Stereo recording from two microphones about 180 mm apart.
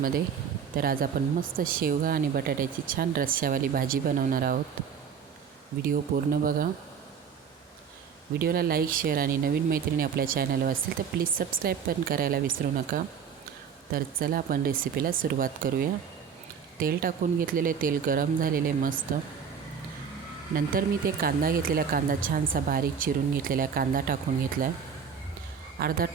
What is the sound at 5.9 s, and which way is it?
Speech, 50° right (ahead or behind).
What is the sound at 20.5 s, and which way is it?
Speech, 55° right (ahead or behind).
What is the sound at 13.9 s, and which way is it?
Speech, 55° right (ahead or behind).